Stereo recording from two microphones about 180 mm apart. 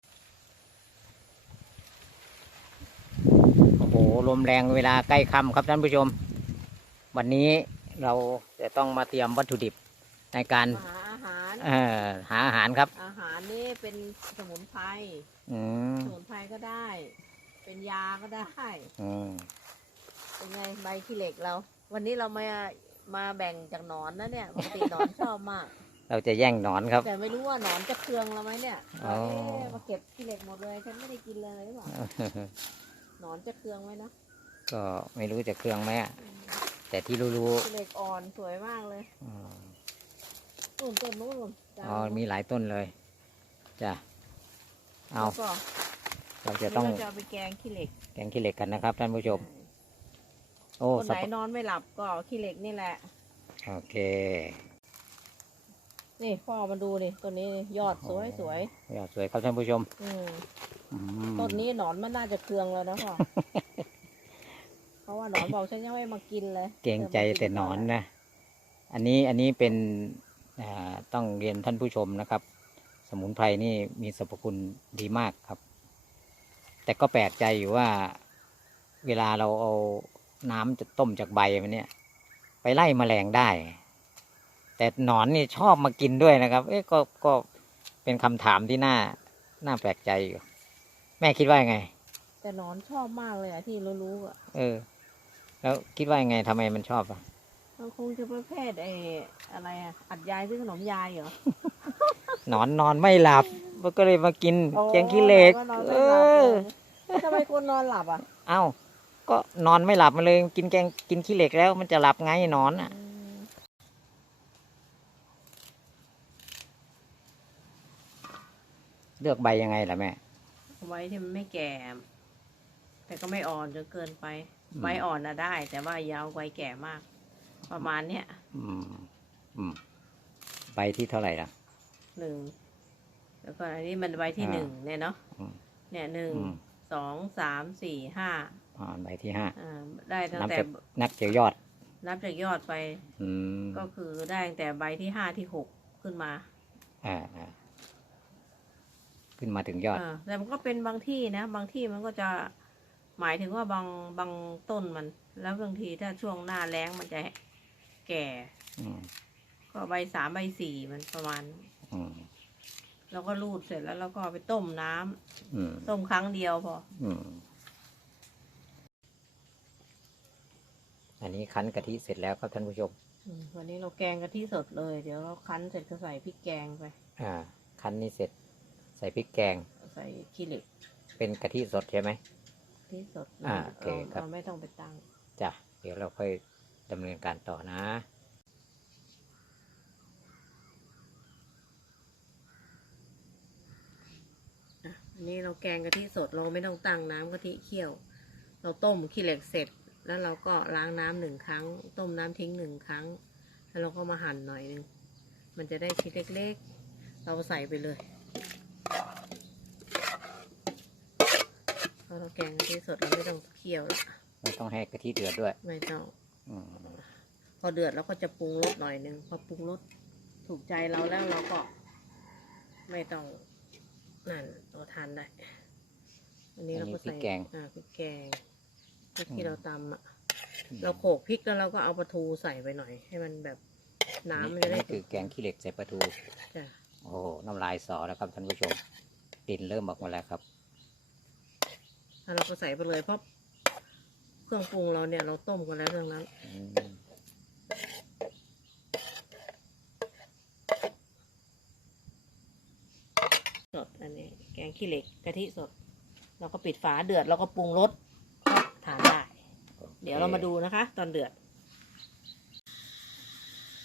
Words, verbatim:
โอ้โหลมแรงเวลาใกล้ค่ำครับท่านผู้ชมวันนี้เราจะต้องมาเตรียมวัตถุดิบในการหาอาหารเอ่อหาอาหารครับอาหารนี่เป็นสมุนไพรสมุนไพรก็ได้เป็นยาก็ได้เป็นไงใบขี้เหล็กเราวันนี้เรามามาแบ่งจากหนอนนะเนี่ยปกติหนอนชอบมากเราจะแย่งหนอนครับแต่ไม่รู้ว่าหนอนจะเคืองเราไหมเนี่ยมาเก็บขี้เหล็กหมดเลยฉันไม่ได้กินเลยหรือเปล่าหนอนจะเคืองไหมนะก็ไม่รู้จะเคืองไหมอ่ะแต่ที่รู้ๆขี้เหล็กอ่อนสวยมากเลยต้นต้นนู้นอ๋อมีหลายต้นเลยจ้ะเอาเราจะต้องจะไปแกงขี้เหล็กแกงขี้เหล็กกันนะครับท่านผู้ชมโอ้คนไหนนอนไม่หลับก็ขี้เหล็กนี่แหละโอเคนี่พ่อมาดูนี่ต้นนี้ยอดสวยสวยยอดสวยครับท่านผู้ชมต้นนี้หนอนมันน่าจะเคืองแล้วนะพ่อเพราะว่าหนอนบอกฉันยังไม่มากินเลยเกรงใจแต่หนอนนะอันนี้อันนี้เป็นต้องเรียนท่านผู้ชมนะครับสมุนไพรนี่มีสรรพคุณดีมากครับแต่ก็แปลกใจอยู่ว่าเวลาเราเอาน้ำจะต้มจากใบมันเนี่ยไปไล่แมลงได้แต่หนอนนี่ชอบมากินด้วยนะครับเอ๊ะก็ก็เป็นคำถามที่น่าน่าแปลกใจอยู่แม่คิดว่าไงแต่หนอนชอบมากเลยอะที่เรารู้อะเออแล้วคิดว่าไงทำไมมันชอบอะเราคงจะประเภทไอ้อะไรอะอัดยายซื้อขนมยายเหรอหนอนนอนไม่หลับมันก็เลยมากินแกงขี้เหล็กเออทำไมคนนอนหลับอ่ะเอ้าก็นอนไม่หลับมันเลยกินแกงกินขี้เหล็กแล้วมันจะหลับไงนอนอ่ะเลือกใบยังไงล่ะแม่ใบที่มันไม่แก่แต่ก็ไม่อ่อนจนเกินไปใบอ่อนน่ะได้แต่ว่าอย่าเอาใบแก่มากประมาณเนี้ยอืมอืมใบที่เท่าไหร่ล่ะหนึ่งแล้วก็อันนี้มันใบที่หนึ่งเนี่ยเนาะเนี่ยหนึ่งสองสามสี่ห้าอ่าใบที่ห้าอ่าได้ตั้งแต่นับจากยอดนับจากยอดไปก็คือได้ตั้งแต่ใบที่ห้าที่หกขึ้นมาอ่าขึ้นมาถึงยอดแต่มันก็เป็นบางที่นะบางที่มันก็จะหมายถึงว่าบางบางต้นมันแล้วบางทีถ้าช่วงหน้าแล้งมันจะแก่ก็ใบสามใบสี่มันประมาณแล้วก็รูดเสร็จแล้วเราก็ไปต้มน้ำต้มครั้งเดียวพออันนี้คั้นกะทิเสร็จแล้วครับท่านผู้ชมวันนี้เราแกงกะทิสดเลยเดี๋ยวเราคั้นเสร็จก็ใส่พริกแกงไปอ่าคั้นนี่เสร็จใส่พริกแกงใส่ขี้เหล็กเป็นกะทิสดใช่ไหมกะทิสดอ่าโอเคครับไม่ต้องไปตั้งจ้ะเดี๋ยวเราค่อยดำเนินการต่อนะอันนี้เราแกงกะทิสดเราไม่ต้องตั้งน้ำกะทิเคี่ยวเราต้มขี้เหล็กเสร็จแล้วเราก็ล้างน้ำหนึ่งครั้งต้มน้ำทิ้งหนึ่งครั้งแล้วเราก็มาหั่นหน่อยนึงมันจะได้ชิ้นเล็กๆเราใส่ไปเลยเราแกงกะทิสดเราไม่ต้องเคี่ยวละไม่ต้องให้กะทิเดือดด้วยไม่ต้องพอเดือดเราก็จะปรุงรสหน่อยนึงพอปรุงรสถูกใจเราแล้วเราก็ไม่ต้องนั่นเราทานได้อันนี้เราก็ใส่พริกแกงอ่าพริกแกงพริกที่เราตำอ่ะเราโขลกพริกแล้วเราก็เอาปลาทูใส่ไปหน่อยให้มันแบบน้ำมันจะได้คือแกงขี้เหล็กใส่ปลาทูจ้ะโอ้น้ำลายสอแล้วครับท่านผู้ชมกลิ่นเริ่มออกมาแล้วครับแล้วเราก็ใส่ไปเลยเพราะเครื่องปรุงเราเนี่ยเราต้มกันแล้วเรื่องนั้นสดอันนี้แกงขี้เหล็กกะทิสดเราก็ปิดฝาเดือดเราก็ปรุงรสทานได้เดี๋ยวเรามาดูนะคะตอนเดือด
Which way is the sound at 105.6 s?
20° right (ahead or behind).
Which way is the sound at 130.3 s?
10° right (ahead or behind).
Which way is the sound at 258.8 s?
50° left (ahead or behind).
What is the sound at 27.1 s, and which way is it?
Speech, 30° right (ahead or behind).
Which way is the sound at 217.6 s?
60° left (ahead or behind).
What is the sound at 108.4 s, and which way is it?
Speech, centre (ahead or behind).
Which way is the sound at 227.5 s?
60° left (ahead or behind).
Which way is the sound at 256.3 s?
40° left (ahead or behind).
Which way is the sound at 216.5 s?
5° right (ahead or behind).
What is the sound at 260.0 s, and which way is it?
Speech, 45° left (ahead or behind).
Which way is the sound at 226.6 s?
60° left (ahead or behind).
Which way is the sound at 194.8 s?
65° left (ahead or behind).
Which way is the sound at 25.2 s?
20° right (ahead or behind).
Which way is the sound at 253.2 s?
50° left (ahead or behind).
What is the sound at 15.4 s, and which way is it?
Speech, 5° right (ahead or behind).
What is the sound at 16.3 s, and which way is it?
Speech, 15° right (ahead or behind).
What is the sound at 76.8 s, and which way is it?
Speech, centre (ahead or behind).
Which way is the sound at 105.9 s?
Centre (ahead or behind).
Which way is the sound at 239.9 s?
Centre (ahead or behind).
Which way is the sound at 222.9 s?
65° left (ahead or behind).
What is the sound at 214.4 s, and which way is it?
Speech, 5° right (ahead or behind).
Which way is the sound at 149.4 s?
5° right (ahead or behind).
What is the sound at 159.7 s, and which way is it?
Speech, centre (ahead or behind).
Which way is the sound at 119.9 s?
10° right (ahead or behind).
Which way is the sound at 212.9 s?
60° left (ahead or behind).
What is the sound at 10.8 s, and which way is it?
Insect, 20° right (ahead or behind).